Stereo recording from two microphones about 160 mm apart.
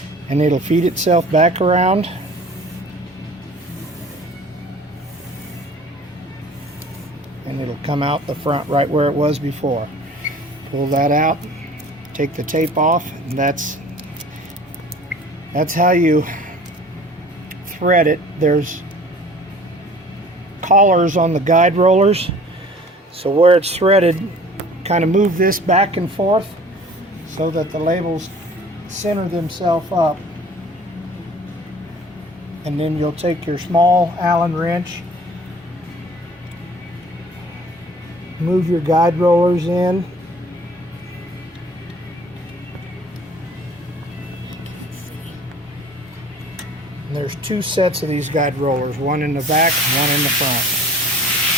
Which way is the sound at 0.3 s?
50° right (ahead or behind).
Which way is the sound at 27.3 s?
55° right (ahead or behind).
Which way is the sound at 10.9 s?
55° right (ahead or behind).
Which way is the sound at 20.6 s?
55° right (ahead or behind).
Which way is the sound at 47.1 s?
30° right (ahead or behind).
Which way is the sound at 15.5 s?
60° right (ahead or behind).